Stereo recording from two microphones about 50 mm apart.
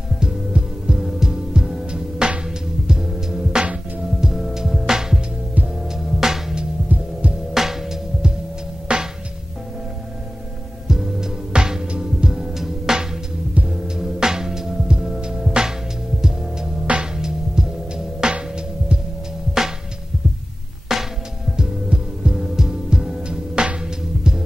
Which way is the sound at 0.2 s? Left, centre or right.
Centre.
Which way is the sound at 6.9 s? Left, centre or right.
Right.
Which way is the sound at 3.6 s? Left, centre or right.
Right.